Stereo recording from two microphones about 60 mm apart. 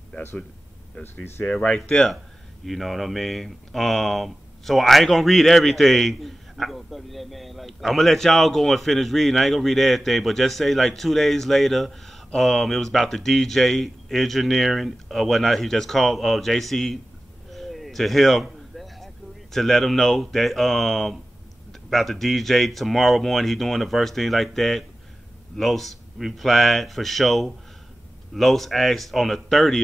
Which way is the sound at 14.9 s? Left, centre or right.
Centre.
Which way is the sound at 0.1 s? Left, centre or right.
Left.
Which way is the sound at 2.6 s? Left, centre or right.
Centre.